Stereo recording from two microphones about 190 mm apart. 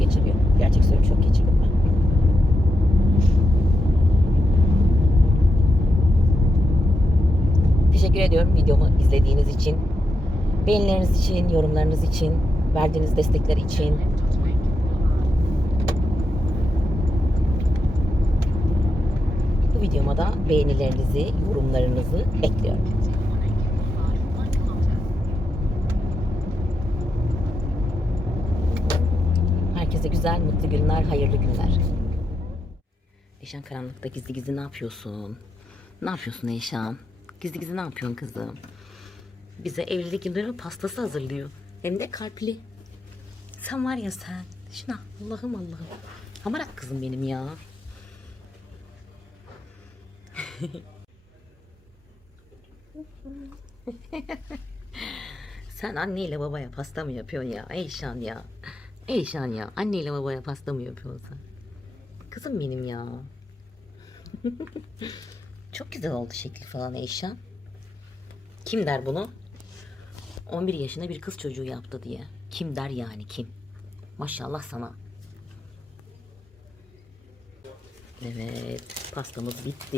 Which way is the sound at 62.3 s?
20° left (ahead or behind).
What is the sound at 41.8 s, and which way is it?
Speech, 15° left (ahead or behind).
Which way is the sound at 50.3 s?
5° left (ahead or behind).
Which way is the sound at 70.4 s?
5° left (ahead or behind).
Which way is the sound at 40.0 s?
Centre (ahead or behind).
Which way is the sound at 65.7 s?
Centre (ahead or behind).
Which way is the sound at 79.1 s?
10° left (ahead or behind).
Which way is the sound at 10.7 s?
Centre (ahead or behind).